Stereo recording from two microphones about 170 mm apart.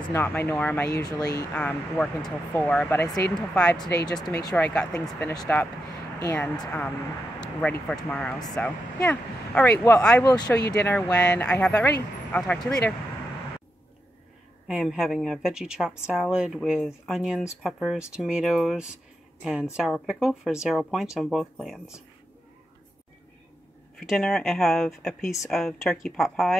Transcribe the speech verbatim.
It's not my norm. I usually um, work until four, but I stayed until five today just to make sure I got things finished up and um, ready for tomorrow. So yeah. All right, well, I will show you dinner when I have that ready. I'll talk to you later. I am having a veggie chop salad with onions, peppers, tomatoes, and sour pickle for zero points on both plans. For dinner, I have a piece of turkey pot pie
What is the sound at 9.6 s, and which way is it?
Speech, 10° left (ahead or behind).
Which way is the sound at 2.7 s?
10° left (ahead or behind).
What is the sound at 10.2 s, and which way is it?
Speech, 25° left (ahead or behind).